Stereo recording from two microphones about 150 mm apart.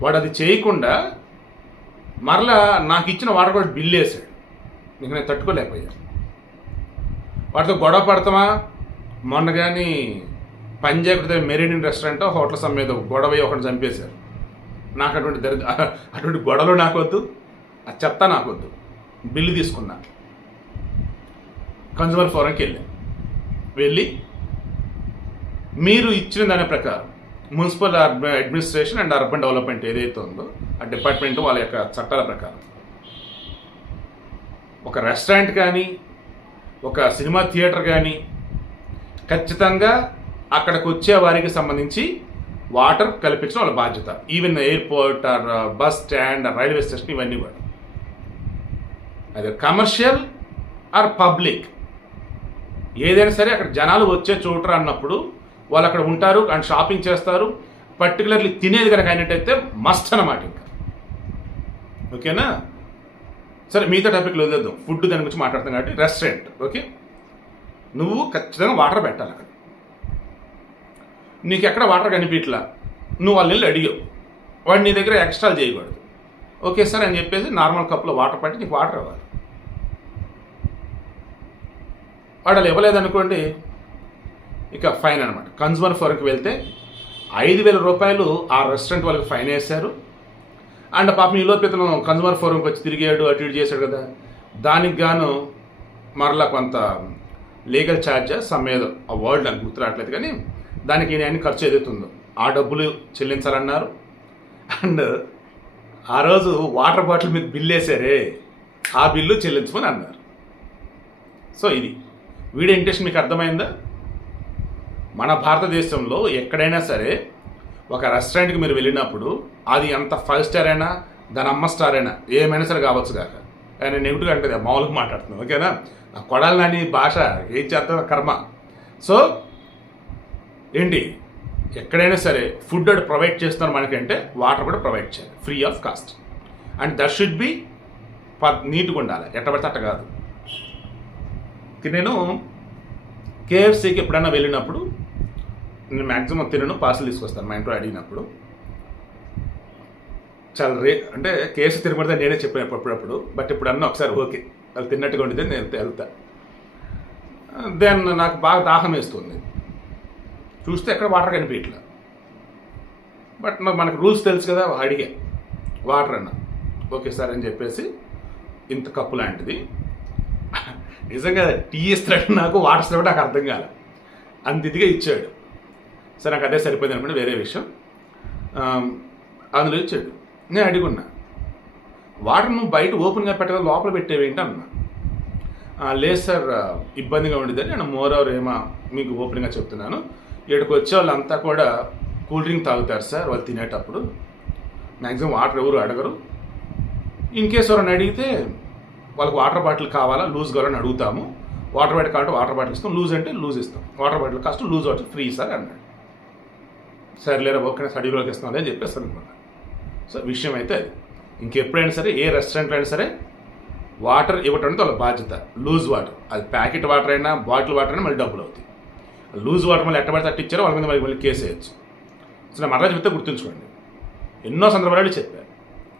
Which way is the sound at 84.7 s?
5° left (ahead or behind).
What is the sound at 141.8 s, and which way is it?
A man's voice, 10° left (ahead or behind).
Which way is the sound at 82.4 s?
5° left (ahead or behind).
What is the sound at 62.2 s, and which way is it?
Speech, 5° left (ahead or behind).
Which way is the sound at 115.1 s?
5° left (ahead or behind).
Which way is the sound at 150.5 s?
5° left (ahead or behind).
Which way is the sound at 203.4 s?
5° left (ahead or behind).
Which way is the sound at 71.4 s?
5° left (ahead or behind).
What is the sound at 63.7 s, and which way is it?
A man's voice, 5° left (ahead or behind).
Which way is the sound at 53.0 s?
5° left (ahead or behind).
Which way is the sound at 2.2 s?
10° left (ahead or behind).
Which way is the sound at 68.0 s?
10° left (ahead or behind).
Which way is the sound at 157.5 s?
5° left (ahead or behind).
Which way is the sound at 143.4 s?
5° left (ahead or behind).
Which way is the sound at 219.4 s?
5° left (ahead or behind).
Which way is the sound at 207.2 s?
5° left (ahead or behind).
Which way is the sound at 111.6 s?
5° left (ahead or behind).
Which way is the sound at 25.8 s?
5° left (ahead or behind).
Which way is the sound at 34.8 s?
10° left (ahead or behind).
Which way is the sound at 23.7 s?
5° left (ahead or behind).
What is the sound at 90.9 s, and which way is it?
A man's voice, 5° left (ahead or behind).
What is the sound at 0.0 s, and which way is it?
A man's voice, 10° left (ahead or behind).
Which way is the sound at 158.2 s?
5° left (ahead or behind).